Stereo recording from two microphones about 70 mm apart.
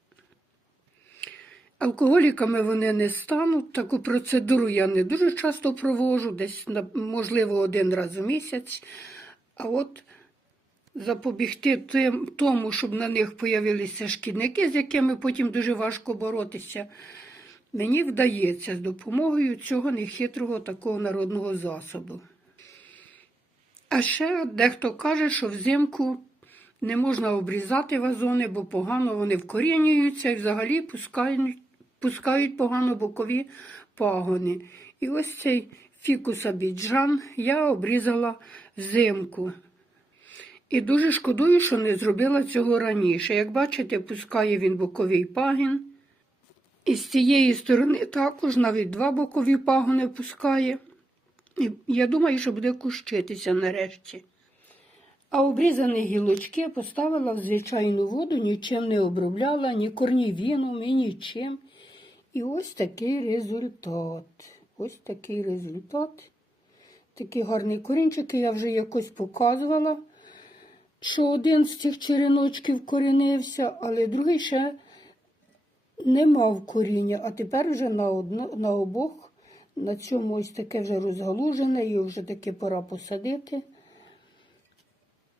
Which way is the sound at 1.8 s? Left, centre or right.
Left.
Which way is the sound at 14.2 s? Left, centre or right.
Left.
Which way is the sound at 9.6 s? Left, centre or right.
Left.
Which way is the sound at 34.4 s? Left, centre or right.
Left.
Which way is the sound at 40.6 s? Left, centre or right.
Centre.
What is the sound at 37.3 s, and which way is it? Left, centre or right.
Speech, left.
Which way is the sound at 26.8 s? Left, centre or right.
Centre.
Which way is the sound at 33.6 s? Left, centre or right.
Centre.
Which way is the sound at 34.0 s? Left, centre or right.
Left.